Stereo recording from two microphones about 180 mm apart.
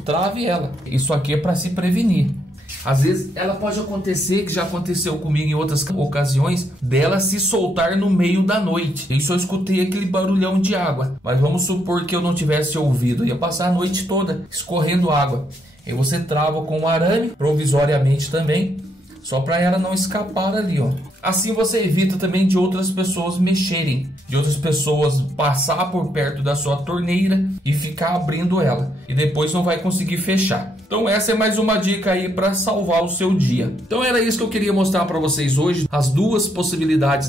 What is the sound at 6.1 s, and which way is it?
A man's voice, centre (ahead or behind).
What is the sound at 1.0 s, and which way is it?
A man's voice, 10° right (ahead or behind).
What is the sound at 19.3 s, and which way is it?
Speech, 25° right (ahead or behind).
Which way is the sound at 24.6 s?
20° right (ahead or behind).